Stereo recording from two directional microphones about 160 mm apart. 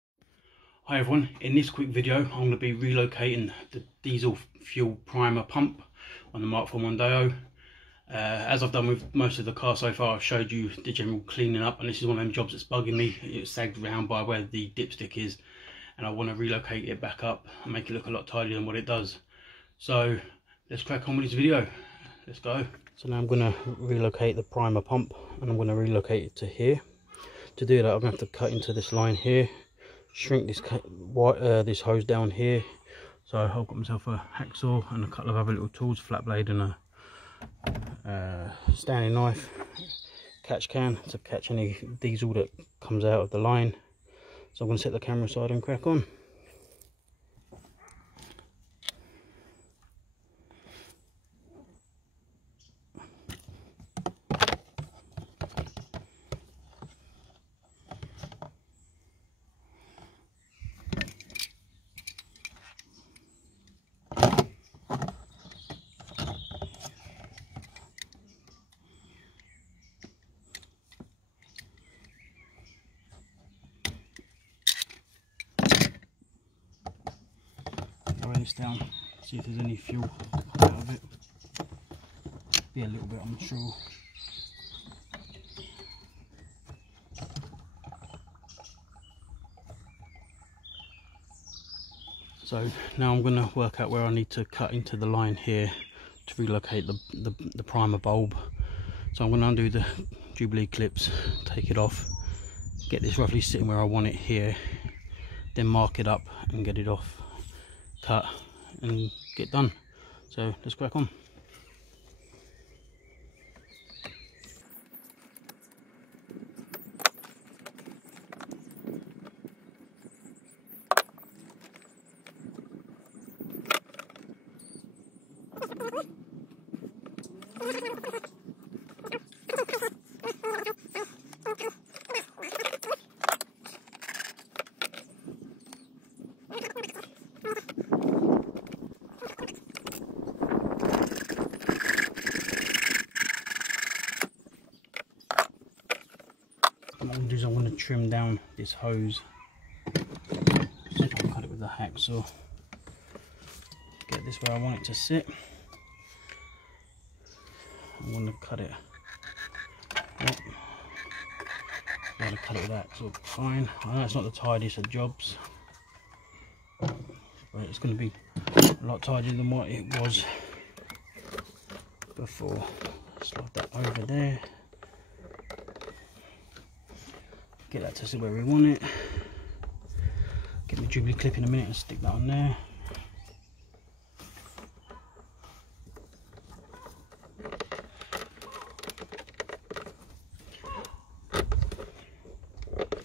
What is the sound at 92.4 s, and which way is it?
Speech, 35° left (ahead or behind).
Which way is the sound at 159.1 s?
15° left (ahead or behind).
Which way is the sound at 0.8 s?
5° left (ahead or behind).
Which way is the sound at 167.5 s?
55° left (ahead or behind).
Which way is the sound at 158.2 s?
55° left (ahead or behind).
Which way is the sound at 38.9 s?
15° right (ahead or behind).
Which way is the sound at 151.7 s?
45° left (ahead or behind).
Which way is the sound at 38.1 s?
15° right (ahead or behind).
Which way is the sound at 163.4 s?
60° left (ahead or behind).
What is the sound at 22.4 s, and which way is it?
Speech, centre (ahead or behind).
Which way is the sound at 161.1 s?
Centre (ahead or behind).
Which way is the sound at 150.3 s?
15° right (ahead or behind).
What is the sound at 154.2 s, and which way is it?
Speech, 55° left (ahead or behind).